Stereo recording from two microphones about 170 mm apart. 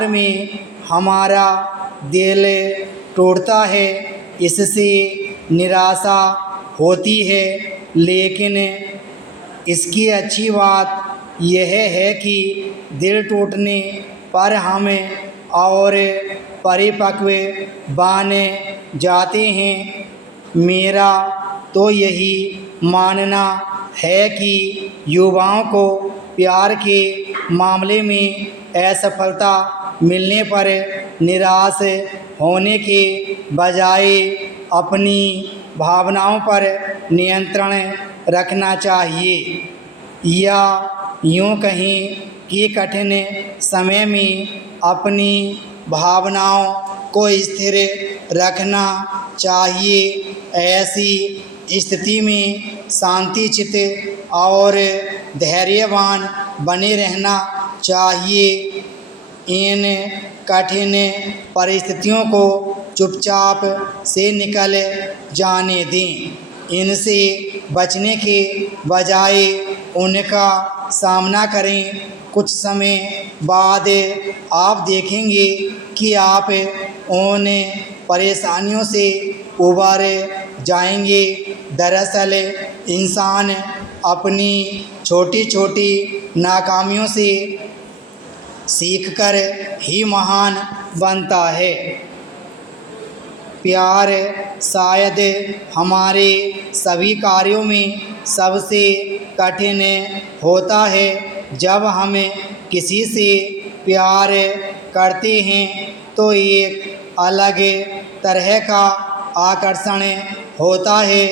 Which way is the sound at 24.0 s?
20° right (ahead or behind).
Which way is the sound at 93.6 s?
20° right (ahead or behind).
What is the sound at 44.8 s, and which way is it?
A man's voice, 15° right (ahead or behind).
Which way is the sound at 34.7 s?
15° right (ahead or behind).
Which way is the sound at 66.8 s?
15° right (ahead or behind).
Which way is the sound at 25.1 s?
20° right (ahead or behind).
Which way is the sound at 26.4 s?
20° right (ahead or behind).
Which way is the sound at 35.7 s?
20° right (ahead or behind).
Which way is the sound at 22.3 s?
15° right (ahead or behind).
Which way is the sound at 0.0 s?
20° right (ahead or behind).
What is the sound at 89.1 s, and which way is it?
A man's voice, 15° right (ahead or behind).